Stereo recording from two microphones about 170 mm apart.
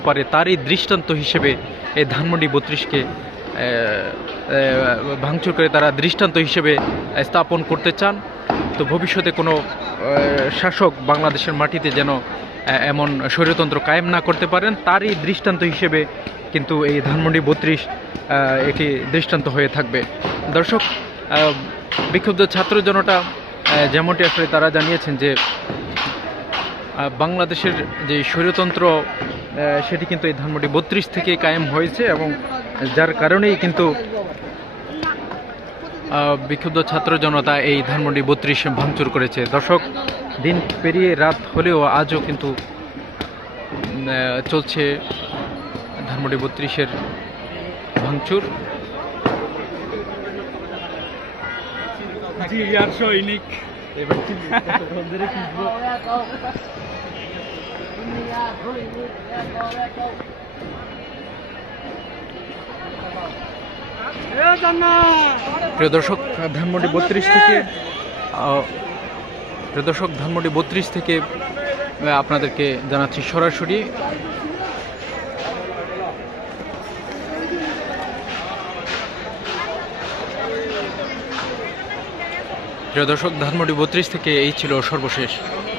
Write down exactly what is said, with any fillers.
পারে তারই দৃষ্টান্ত হিসেবে এই ধানমন্ডি বত্রিশকে ভাঙচুর করে তারা দৃষ্টান্ত হিসেবে স্থাপন করতে চান। তো ভবিষ্যতে কোনো শাসক বাংলাদেশের মাটিতে যেন এমন স্বৈরতন্ত্র কায়েম না করতে পারেন তারই দৃষ্টান্ত হিসেবে কিন্তু এই ধানমন্ডি বত্রিশ একটি দৃষ্টান্ত হয়ে থাকবে। দর্শক, বিক্ষুব্ধ ছাত্র জনতা যেমনটি আসলে তারা জানিয়েছেন যে বাংলাদেশের যে স্বৈরতন্ত্র সেটি কিন্তু এই ধানমন্ডি বত্রিশ থেকে কায়েম হয়েছে এবং যার কারণেই কিন্তু বিক্ষুব্ধ ছাত্র জনতা এই ধানমন্ডি বত্রিশ ভাঙচুর করেছে। দর্শক, দিন পেরিয়ে রাত হলেও আজও কিন্তু চলছে ধানমন্ডি বত্রিশের ভাঙচুর। সৈনিক প্রিয় দর্শক, ধানমন্ডি বত্রিশ থেকে প্রিয় দর্শক ধানমন্ডি বত্রিশ থেকে আপনাদেরকে জানাচ্ছি সরাসরি। প্রিয় দর্শক, ধানমন্ডি বত্রিশ থেকে এই ছিল সর্বশেষ।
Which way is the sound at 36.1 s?
Centre (ahead or behind).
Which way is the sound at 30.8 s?
Centre (ahead or behind).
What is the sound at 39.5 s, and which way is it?
Speech, 15° right (ahead or behind).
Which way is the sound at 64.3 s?
40° left (ahead or behind).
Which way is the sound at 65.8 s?
Centre (ahead or behind).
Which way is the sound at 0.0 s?
5° left (ahead or behind).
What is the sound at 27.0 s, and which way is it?
Speech, centre (ahead or behind).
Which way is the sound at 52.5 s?
80° right.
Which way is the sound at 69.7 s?
10° left (ahead or behind).